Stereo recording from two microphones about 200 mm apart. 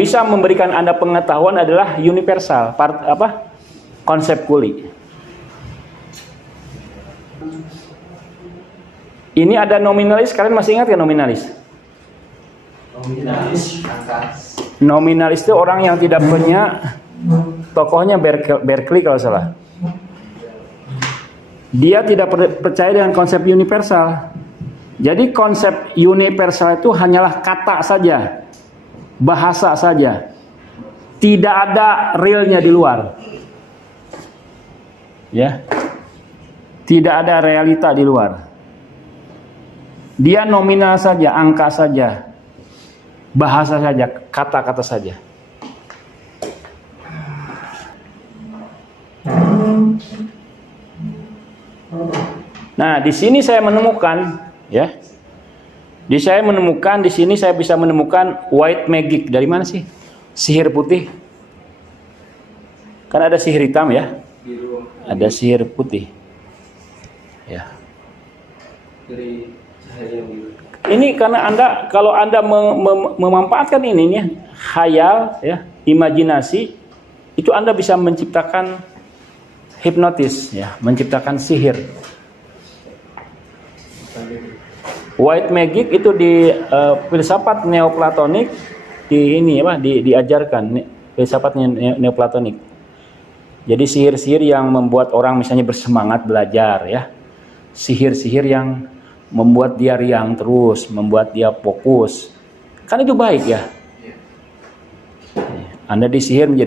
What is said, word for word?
bisa memberikan Anda pengetahuan adalah universal, part, apa? Konsep kuli. Ini ada nominalis, kalian masih ingat ya nominalis? Nominalis, nominalis itu orang yang tidak punya tokohnya Berkeley kalau salah. Dia tidak percaya dengan konsep universal. Jadi konsep universal itu hanyalah kata saja, bahasa saja. Tidak ada realnya di luar. Ya. Tidak ada realita di luar. Dia nominal saja, angka saja, bahasa saja, kata-kata saja. Nah, di sini saya menemukan, ya, di saya menemukan, di sini saya bisa menemukan white magic. Dari mana sih? Sihir putih. Kan ada sihir hitam ya, ada sihir putih. Ya. Ini karena Anda, kalau Anda mem mem memanfaatkan ininya, khayal, ya, imajinasi, itu Anda bisa menciptakan hipnotis, ya, menciptakan sihir. White magic itu di uh, filsafat neoplatonik di ini apa di, diajarkan filsafat neoplatonik. Jadi sihir-sihir yang membuat orang misalnya bersemangat belajar, ya. Sihir-sihir yang membuat dia riang terus, membuat dia fokus. Kan itu baik ya. Anda disihir menjadi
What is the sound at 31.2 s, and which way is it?
Speech, 15° left (ahead or behind).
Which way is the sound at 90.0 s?
5° left (ahead or behind).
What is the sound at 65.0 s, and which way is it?
A man's voice, centre (ahead or behind).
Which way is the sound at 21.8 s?
15° left (ahead or behind).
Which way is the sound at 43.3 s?
10° left (ahead or behind).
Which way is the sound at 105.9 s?
5° left (ahead or behind).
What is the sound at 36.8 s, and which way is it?
Speech, 15° left (ahead or behind).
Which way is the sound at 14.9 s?
10° left (ahead or behind).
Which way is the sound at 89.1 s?
30° right (ahead or behind).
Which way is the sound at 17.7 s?
15° left (ahead or behind).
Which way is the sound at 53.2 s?
10° left (ahead or behind).